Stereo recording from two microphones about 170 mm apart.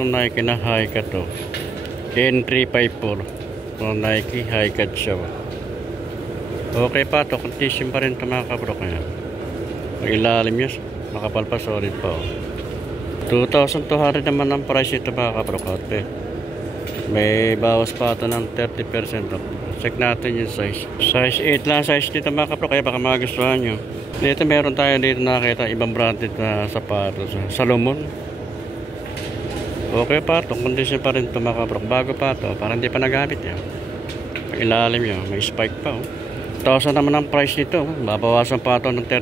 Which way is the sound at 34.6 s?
10° left (ahead or behind).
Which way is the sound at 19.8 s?
10° left (ahead or behind).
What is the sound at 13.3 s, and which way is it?
Speech, 15° left (ahead or behind).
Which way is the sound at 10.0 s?
5° left (ahead or behind).